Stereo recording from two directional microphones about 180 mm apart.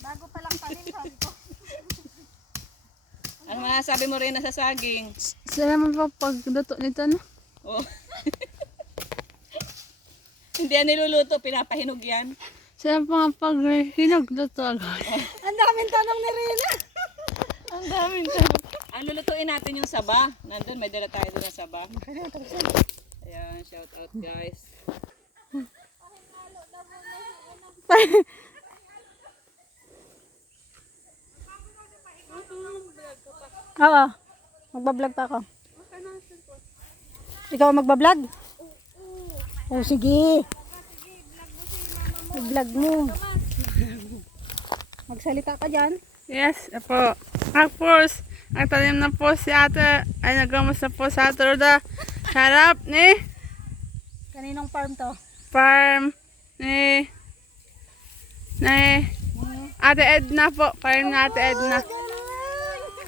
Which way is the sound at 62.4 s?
5° right (ahead or behind).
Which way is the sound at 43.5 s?
40° left (ahead or behind).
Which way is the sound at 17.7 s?
20° left (ahead or behind).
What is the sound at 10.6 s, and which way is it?
A woman's voice, 40° left (ahead or behind).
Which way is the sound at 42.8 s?
25° left (ahead or behind).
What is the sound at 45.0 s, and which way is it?
Speech, 45° right (ahead or behind).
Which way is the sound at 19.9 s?
40° left (ahead or behind).